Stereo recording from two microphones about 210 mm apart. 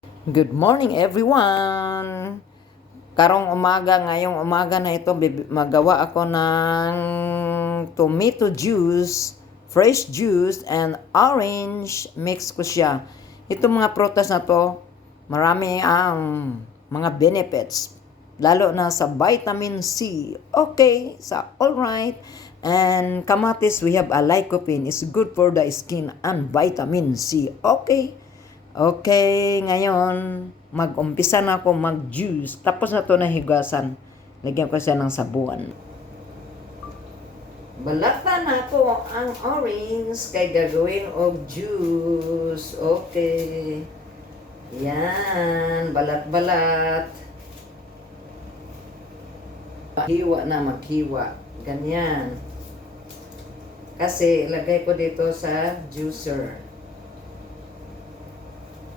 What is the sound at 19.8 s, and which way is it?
Speech, 15° left (ahead or behind).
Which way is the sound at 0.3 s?
20° left (ahead or behind).